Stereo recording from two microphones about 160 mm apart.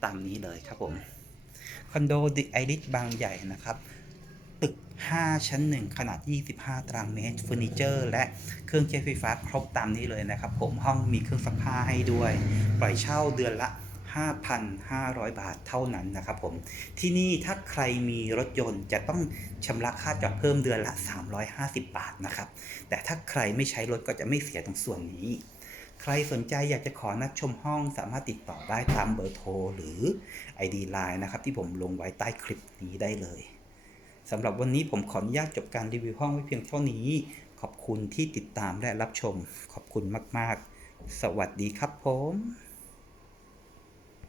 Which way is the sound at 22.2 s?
15° left (ahead or behind).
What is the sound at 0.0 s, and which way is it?
Speech, 10° left (ahead or behind).